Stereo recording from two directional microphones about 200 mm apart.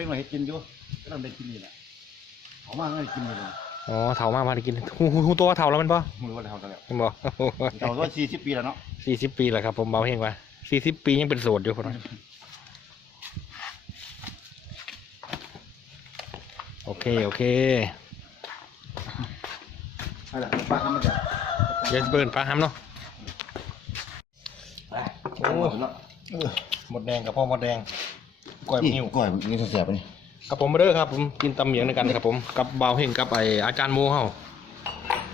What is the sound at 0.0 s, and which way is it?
Speech, 10° right (ahead or behind).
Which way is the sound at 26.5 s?
Centre (ahead or behind).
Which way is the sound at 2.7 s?
40° right (ahead or behind).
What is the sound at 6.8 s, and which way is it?
Speech, 10° left (ahead or behind).